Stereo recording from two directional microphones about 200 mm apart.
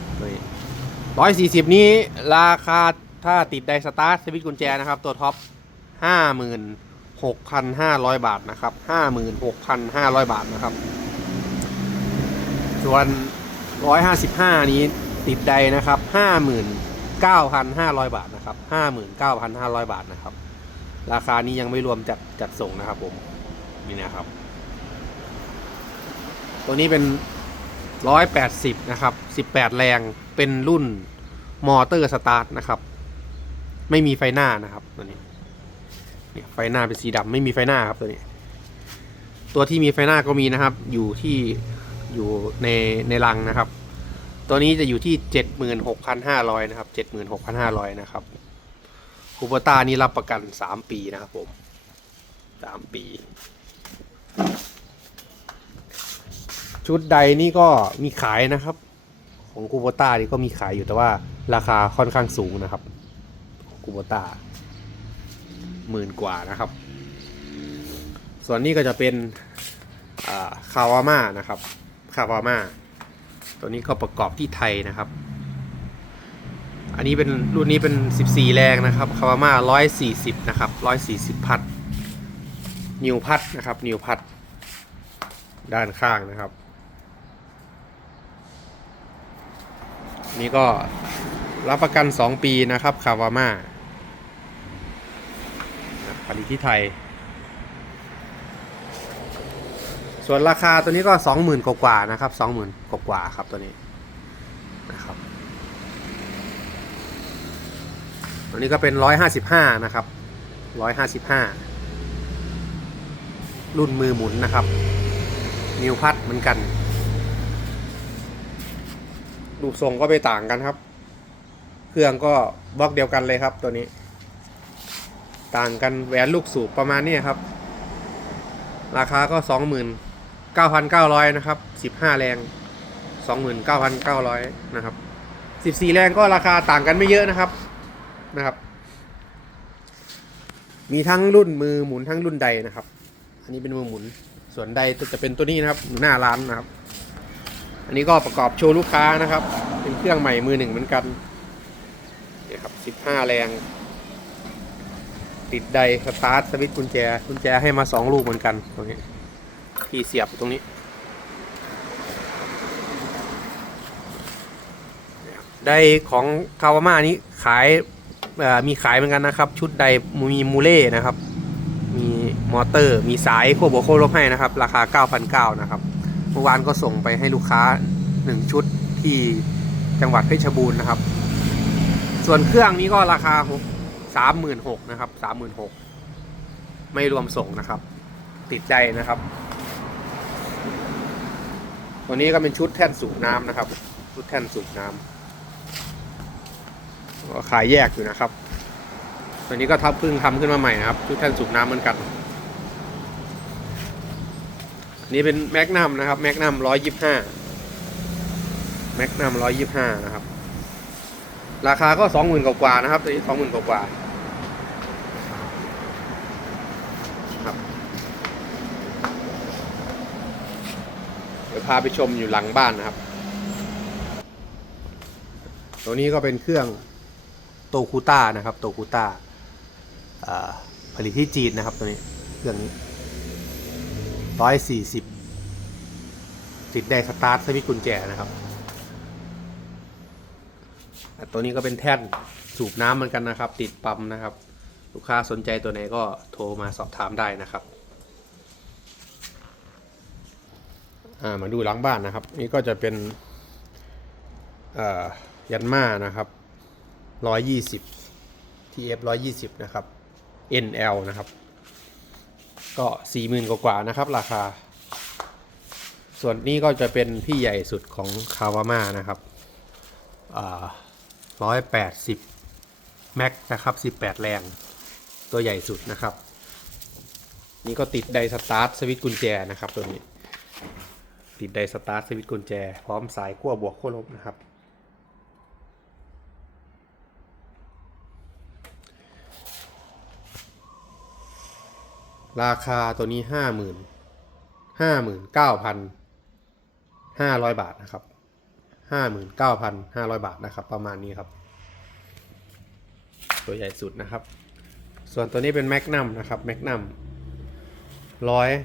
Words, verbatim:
ร้อยสี่สิบนี้ราคาถ้าติดไดสตาร์ทสวิตช์กุญแจนะครับตัวท็อป ห้าหมื่นหกพันห้าร้อย บาทนะครับ ห้าหมื่นหกพันห้าร้อย บาทนะครับส่วนหนึ่งร้อยห้าสิบห้านี้ติดไดนะครับ ห้าหมื่นเก้าพันห้าร้อย บาทนะครับ ห้าหมื่นเก้าพันห้าร้อย บาทนะครับราคานี้ยังไม่รวมจัดจัดส่งนะครับผมนี่นะครับตัวนี้เป็นหนึ่งร้อยแปดสิบนะครับสิบแปดแรงเป็นรุ่นมอเตอร์สตาร์ทนะครับไม่มีไฟหน้านะครับตัวนี้เนี่ยไฟหน้าเป็นสีดำไม่มีไฟหน้าครับตัวนี้ตัวที่มีไฟหน้าก็มีนะครับอยู่ที่อยู่ในในรังนะครับตัวนี้จะอยู่ที่ เจ็ดหมื่นหกพันห้าร้อย นะครับ เจ็ดหมื่นหกพันห้าร้อย นะครับคูโบต้านี้รับประกันสามปีนะครับผมสามปีชุดใดนี่ก็มีขายนะครับของคูโบต้านี่ก็มีขายอยู่แต่ว่าราคาค่อนข้างสูงนะครับคูโบต้าหมื่นกว่านะครับส่วนนี้ก็จะเป็นคาวาม่านะครับคาวาม่าตัวนี้ก็ประกอบที่ไทยนะครับอันนี้เป็นรุ่นนี้เป็นสิบสี่แรงนะครับคาวาม่าหนึ่งร้อยสี่สิบนะครับหนึ่งร้อยสี่สิบพัดนิวพัดนะครับนิวพัดด้านข้างนะครับนี่ก็รับประกันสองปีนะครับคาวาม่าผลิตที่ไทยส่วนราคาตัวนี้ก็ สองหมื่น กว่าๆนะครับ สองหมื่น กว่าๆครับตัวนี้นะครับตัวนี้ก็เป็นหนึ่งร้อยห้าสิบห้านะครับหนึ่งร้อยห้าสิบห้ารุ่นมือหมุนนะครับนิวพัดเหมือนกันรูปทรงก็ไปต่างกันครับเครื่องก็บล็อกเดียวกันเลยครับตัวนี้ต่างกันแหวนลูกสูบประมาณนี้ครับราคาก็ สองหมื่นเก้าพันเก้าร้อย นะครับสิบห้าแรง สองหมื่นเก้าพันเก้าร้อย นะครับสิบสี่แรงก็ราคาต่างกันไม่เยอะนะครับนะครับมีทั้งรุ่นมือหมุนทั้งรุ่นใดนะครับอันนี้เป็นมือหมุนส่วนใดจะเป็นตัวนี้นะครับหน้าร้านนะครับอันนี้ก็ประกอบโชว์ลูกค้านะครับเป็นเครื่องใหม่มือหนึ่งเหมือนกันนี่ครับสิบห้าแรงติดไดสตาร์ทสวิตช์กุญแจกุญแจให้มาสองลูกเหมือนกันตรงนี้ที่เสียบตรงนี้ ไดของคาวาม่านี้ขายมีขายเหมือนกันนะครับชุดไดมีมูเล่นะครับมีมอเตอร์มีสายควบวกควบลบให้นะครับราคา เก้าพันเก้าร้อย นะครับเมื่อวานก็ส่งไปให้ลูกค้าหนึ่งชุดที่จังหวัดเพชรบูรณ์นะครับส่วนเครื่องนี้ก็ราคา สามหมื่นหกพัน นะครับ สามหมื่นหกพัน ไม่รวมส่งนะครับติดได้นะครับตัวนี้ก็เป็นชุดแท่นสูบน้ำนะครับชุดแท่นสูบน้ำก็ขายแยกอยู่นะครับตัวนี้ก็ทับพึ่งทำขึ้นมาใหม่นะครับชุดแท่นสูบน้ำเหมือนกันนี่เป็นแมกนัมนะครับแมกนัมร้อยยี่สิบห้าแมกนัมร้อยยี่สิบห้านะครับราคาก็สองหมื่นกว่าๆนะครับตัวนี้สองหมื่นกว่าๆครับเดี๋ยวพาไปชมอยู่หลังบ้านนะครับตัวนี้ก็เป็นเครื่องโตคูต้านะครับโตคูต้าผลิตที่จีนนะครับตัวนี้เครื่องนี้ร้อยสี่สิบติดได้สตาร์ทสวิตช์กุญแจนะครับตัวนี้ก็เป็นแท่นสูบน้ำเหมือนกันนะครับติดปั๊มนะครับลูกค้าสนใจตัวไหนก็โทรมาสอบถามได้นะครับมาดูหลังบ้านนะครับนี่ก็จะเป็นยันม่านะครับร้อยยี่สิบ ที เอฟ ร้อยยี่สิบนะครับ เอ็น แอล นะครับก็ สี่หมื่น กว่าๆนะครับราคาส่วนนี้ก็จะเป็นพี่ใหญ่สุดของคาวาม่านะครับอ่าหนึ่งร้อยแปดสิบแม็กนะครับสิบแปดแรงตัวใหญ่สุดนะครับนี่ก็ติดไดสตาร์ทสวิตช์กุญแจนะครับตัวนี้ติดไดสตาร์ทสวิตช์กุญแจพร้อมสายขั้วบวกขั้วลบนะครับราคาตัวนี้ห้าหมื่นห้าหมื่นเก้าพันห้าร้อยบาทนะครับห้าหมื่นเก้าพันห้าร้อยบาทนะครับประมาณนี้ครับตัวใหญ่สุดนะครับส่วนตัวนี้เป็นแมกนัมนะครับแมกนัมร้อย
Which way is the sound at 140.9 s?
15° left (ahead or behind).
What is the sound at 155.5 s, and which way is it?
Speech, 10° left (ahead or behind).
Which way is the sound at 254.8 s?
10° left (ahead or behind).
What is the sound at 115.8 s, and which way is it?
Speech, 5° left (ahead or behind).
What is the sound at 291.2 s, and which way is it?
Boat, 40° right (ahead or behind).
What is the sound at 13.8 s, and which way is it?
Speech, 10° left (ahead or behind).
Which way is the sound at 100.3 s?
10° left (ahead or behind).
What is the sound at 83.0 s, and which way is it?
Speech, centre (ahead or behind).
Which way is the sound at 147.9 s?
5° left (ahead or behind).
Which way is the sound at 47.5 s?
Centre (ahead or behind).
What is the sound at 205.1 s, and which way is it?
Speech, centre (ahead or behind).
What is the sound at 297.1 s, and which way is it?
A man's voice, centre (ahead or behind).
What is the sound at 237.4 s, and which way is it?
Speech, 10° left (ahead or behind).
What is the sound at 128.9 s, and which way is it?
A man's voice, 10° left (ahead or behind).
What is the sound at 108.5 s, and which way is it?
Speech, 10° left (ahead or behind).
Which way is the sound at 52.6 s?
10° left (ahead or behind).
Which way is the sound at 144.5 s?
20° left (ahead or behind).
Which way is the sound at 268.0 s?
25° left (ahead or behind).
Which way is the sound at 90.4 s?
Centre (ahead or behind).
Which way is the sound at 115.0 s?
50° left (ahead or behind).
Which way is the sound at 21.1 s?
10° left (ahead or behind).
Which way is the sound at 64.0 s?
20° left (ahead or behind).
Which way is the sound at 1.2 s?
10° left (ahead or behind).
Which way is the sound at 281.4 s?
Centre (ahead or behind).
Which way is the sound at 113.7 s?
15° left (ahead or behind).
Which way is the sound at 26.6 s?
20° left (ahead or behind).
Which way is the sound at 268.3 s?
Centre (ahead or behind).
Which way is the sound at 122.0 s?
10° left (ahead or behind).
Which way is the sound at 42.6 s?
5° left (ahead or behind).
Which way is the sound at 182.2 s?
10° left (ahead or behind).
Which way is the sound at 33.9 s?
Centre (ahead or behind).